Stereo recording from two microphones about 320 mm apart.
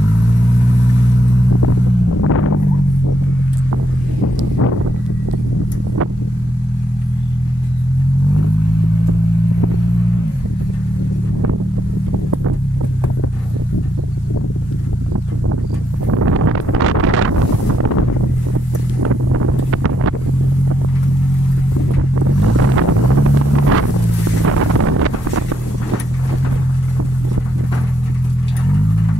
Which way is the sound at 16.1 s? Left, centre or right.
Right.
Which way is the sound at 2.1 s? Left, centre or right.
Left.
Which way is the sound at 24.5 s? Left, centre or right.
Right.